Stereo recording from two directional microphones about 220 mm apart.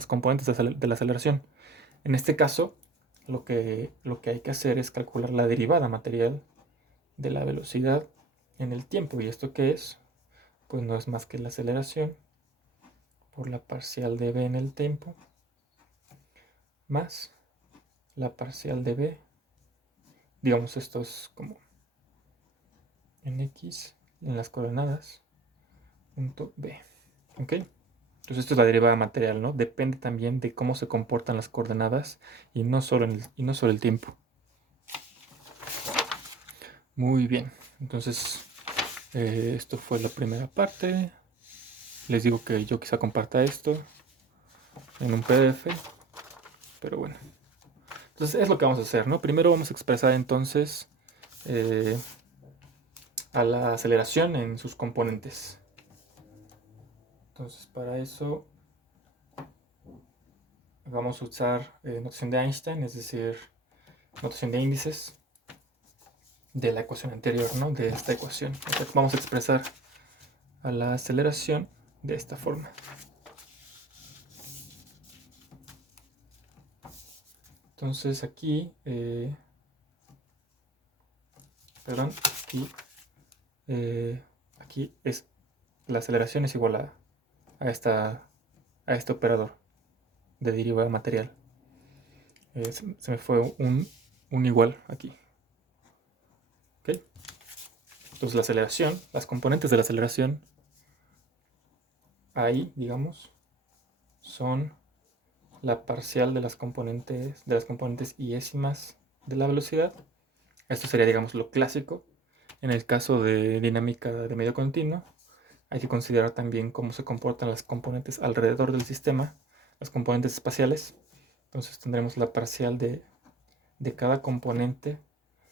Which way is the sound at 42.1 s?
45° right (ahead or behind).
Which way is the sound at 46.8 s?
50° right (ahead or behind).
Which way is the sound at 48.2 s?
50° right (ahead or behind).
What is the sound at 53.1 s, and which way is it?
Speech, 50° right (ahead or behind).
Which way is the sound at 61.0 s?
50° right (ahead or behind).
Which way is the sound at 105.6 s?
50° right (ahead or behind).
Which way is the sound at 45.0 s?
50° right (ahead or behind).